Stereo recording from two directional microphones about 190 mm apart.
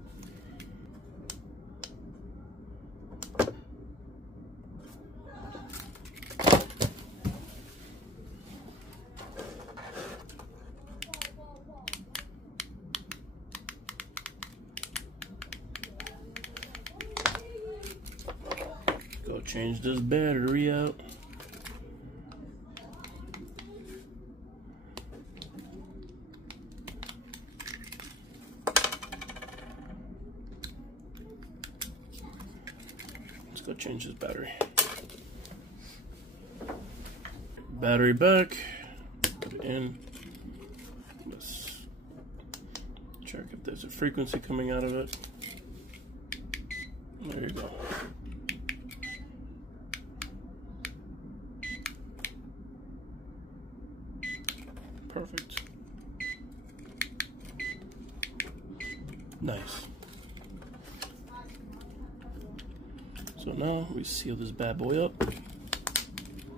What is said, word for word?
Go change this battery out. Let's go change this battery. Battery back. Put it in. Let's check if there's a frequency coming out of it. There you go. Perfect. Nice. So now we seal this bad boy up.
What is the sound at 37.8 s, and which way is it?
A man's voice, 45° right (ahead or behind).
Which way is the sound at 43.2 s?
40° right (ahead or behind).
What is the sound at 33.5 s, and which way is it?
Speech, 40° right (ahead or behind).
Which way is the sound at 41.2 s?
45° right (ahead or behind).